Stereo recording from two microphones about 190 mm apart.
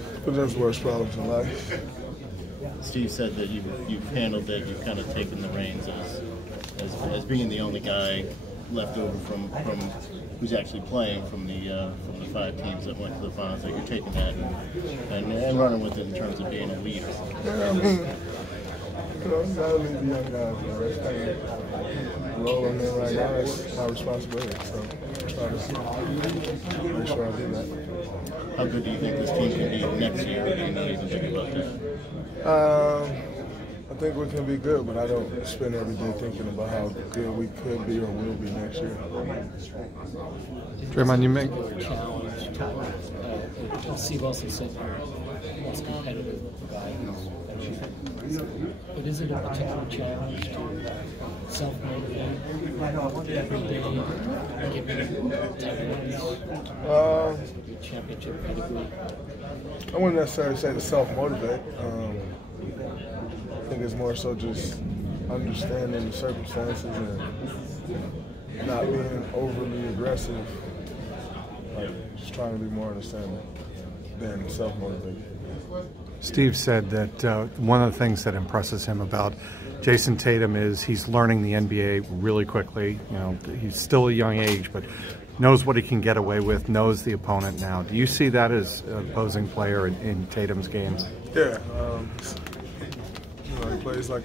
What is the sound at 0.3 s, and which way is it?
Speech, 5° right (ahead or behind).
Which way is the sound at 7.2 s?
40° left (ahead or behind).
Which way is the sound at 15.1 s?
40° left (ahead or behind).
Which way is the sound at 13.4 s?
40° left (ahead or behind).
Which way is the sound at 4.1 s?
40° left (ahead or behind).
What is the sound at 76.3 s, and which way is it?
Speech, 15° right (ahead or behind).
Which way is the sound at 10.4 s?
40° left (ahead or behind).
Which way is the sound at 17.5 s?
5° left (ahead or behind).